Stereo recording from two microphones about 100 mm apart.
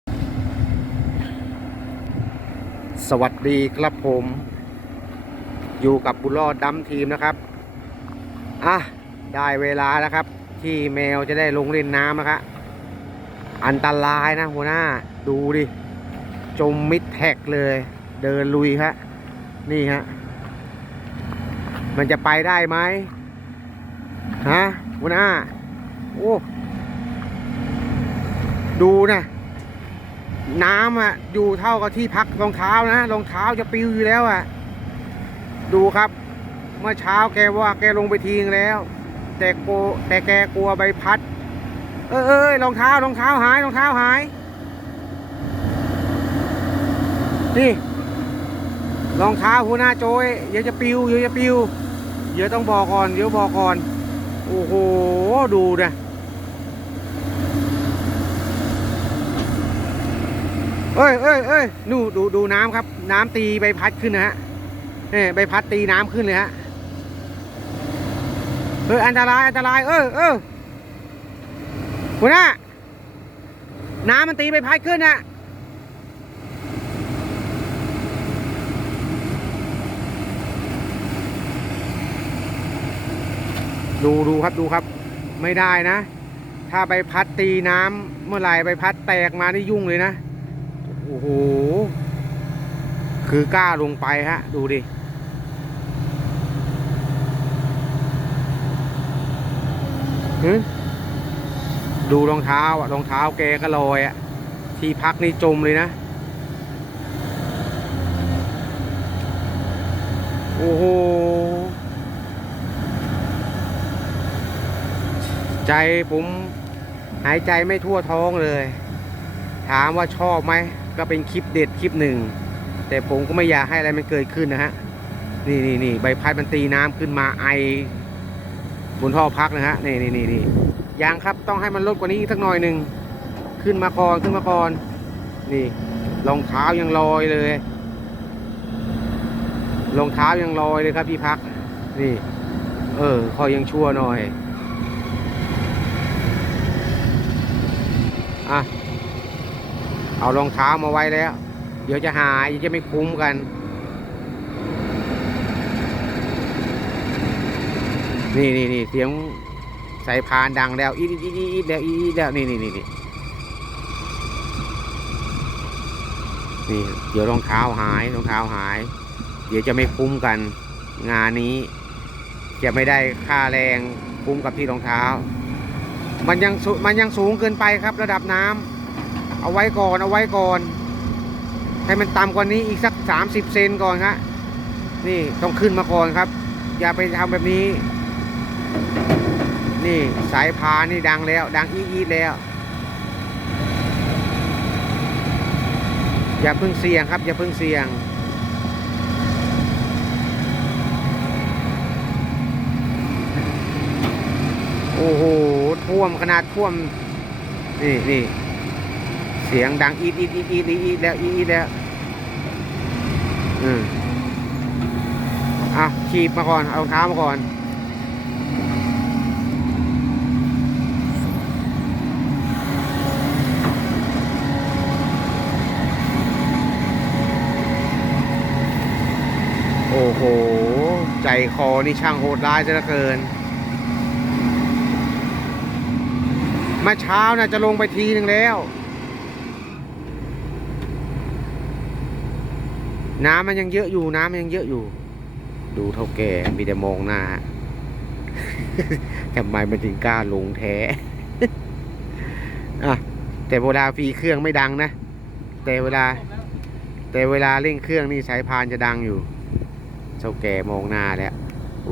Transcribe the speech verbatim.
สวัสดีครับผมอยู่กับบุญรอดดำทีมนะครับอ่ะได้เวลาแล้วครับที่แมวจะได้ลงเล่นน้ำนะครับอันตรายนะหัวหน้าดูดิจมมิดแท็กเลยเดินลุยฮะนี่ฮะมันจะไปได้ไหมฮะหัวหน้าโอ้ดูนะน้ำอ่ะอยู่เท่ากับที่พักรองเท้านะรองเท้าจะปิวอยู่แล้วอ่ะดูครับเมื่อเช้าแกว่าแกลงไปทิ้งแล้วแต่โกแต่แกกลัวใบพัดเออเอ้ยรองเท้ารองเท้าหายรองเท้าหายนี่รองเท้าหัวหน้าโจ้ยเดี๋ยวจะปิวเดี๋ยวจะปิวเดี๋ยวต้องบอกก่อนเดี๋ยวบอกก่อนโอ้โหดูนะเอ้ยเอ้ยเอ้ยนู่ดูดูน้ำครับน้ำตีใบพัดขึ้นนะฮะนี่ใบพัดตีน้ำขึ้นเลยฮะเฮ้ยอันตรายอันตรายเออเออหัวหน้าน้ำมันตีใบพัดขึ้นนะดูดูครับดูครับไม่ได้นะถ้าใบพัดตีน้ำเมื่อไหร่ใบพัดแตกมานี่ยุ่งเลยนะโอ้โหคือกล้าลงไปฮะดูดิดูรองเท้าอ่ะรองเท้าแกก็ลอยอ่ะที่พักนี่จมเลยนะโอ้โหใจผมหายใจไม่ทั่วท้องเลยถามว่าชอบไหมก็เป็นคลิปเด็ดคลิปหนึ่งแต่ผมก็ไม่อยากให้อะไรมันเกิดขึ้นนะฮะนี่นี่นี่ใบพัดมันตีน้ำขึ้นมาไอบนท่อพักนะฮะนี่นี่นี่นี่ยังครับต้องให้มันลดกว่านี้สักหน่อยหนึ่งขึ้นมาก่อนขึ้นมาก่อนนี่รองเท้ายังลอยเลยรองเท้ายังลอยเลยครับพี่พักนี่เออคอยยังชั่วหน่อยอ่ะเอารองเท้ามาไว้แล้วเดี๋ยวจะหายจะไม่คุ้มกันนี่นี่นี่เสียงสายพานดังแล้วอีดอีดอีดแล้วอีดแล้วนี่นี่นี่นี่นี่เดี๋ยวรองเท้าหายรองเท้าหายเดี๋ยวจะไม่คุ้มกันงานนี้จะไม่ได้ค่าแรงคุ้มกับที่รองเท้ามันยังมันยังสูงเกินไปครับระดับน้ำเอาไว้ก่อนเอาไว้ก่อนให้มันต่ำกว่านี้อีกสักสามสิบเซนก่อนครับนี่ต้องขึ้นมาก่อนครับอย่าไปทำแบบนี้นี่สายพานนี่ดังแล้วดังอีอีแล้วอย่าเพิ่งเสี่ยงครับอย่าเพิ่งเสี่ยงโอ้โหท่วมขนาดท่วมนี่นี่เสียงดังอีดอีดอีดอีดอีดแล้วอีดแล้วอืมอ่ะขีบมาก่อนเอารองเท้ามาก่อนโอ้โหใจคอนี่ช่างโหดร้ายซะเหลือเกินเมื่อเช้าน่ะจะลงไปทีหนึ่งแล้วน้ำมันยังเยอะอยู่น้ำมันยังเยอะอยู่ดูเท่าแก่มีแต่มองหน้าทำไมมันถึงกล้าลงแท้อ่ะแต่เวลาฟรีเครื่องไม่ดังนะแต่เวลาแต่เวลาเร่งเครื่องนี่สายพานจะดังอยู่เท่าแก่มองหน้าแล้ว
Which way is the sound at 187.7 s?
30° left (ahead or behind).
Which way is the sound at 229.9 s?
20° left (ahead or behind).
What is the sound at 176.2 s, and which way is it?
Speech, 10° left (ahead or behind).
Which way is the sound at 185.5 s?
Centre (ahead or behind).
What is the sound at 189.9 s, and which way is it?
Speech, 25° left (ahead or behind).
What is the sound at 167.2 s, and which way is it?
Speech, centre (ahead or behind).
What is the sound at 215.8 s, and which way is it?
Speech, 5° left (ahead or behind).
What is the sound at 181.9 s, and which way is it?
Speech, 5° left (ahead or behind).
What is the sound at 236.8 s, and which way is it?
Speech, 5° left (ahead or behind).